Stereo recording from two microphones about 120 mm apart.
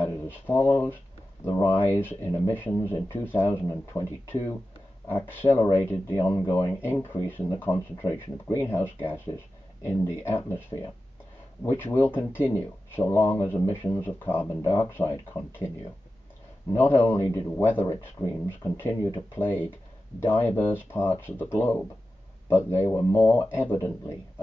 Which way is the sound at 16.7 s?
20° left (ahead or behind).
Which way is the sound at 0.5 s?
20° left (ahead or behind).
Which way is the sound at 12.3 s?
20° left (ahead or behind).